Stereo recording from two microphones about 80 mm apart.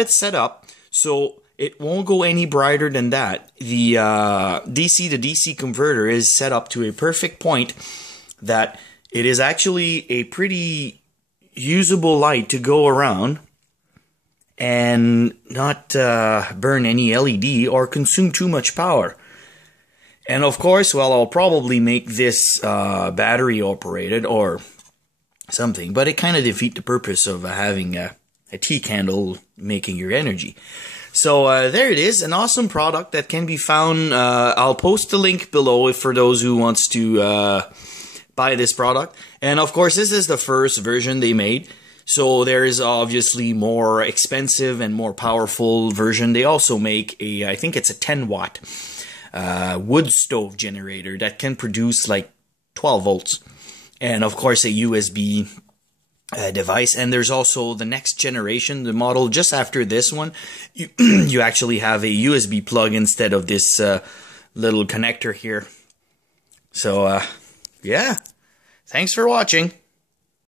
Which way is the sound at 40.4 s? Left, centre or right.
Left.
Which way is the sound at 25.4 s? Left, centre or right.
Left.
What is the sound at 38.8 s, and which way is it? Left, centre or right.
Speech, left.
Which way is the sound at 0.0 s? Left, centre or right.
Left.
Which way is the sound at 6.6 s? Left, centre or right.
Left.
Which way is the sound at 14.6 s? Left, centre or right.
Left.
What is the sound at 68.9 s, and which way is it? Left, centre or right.
Speech, centre.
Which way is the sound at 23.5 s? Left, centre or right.
Left.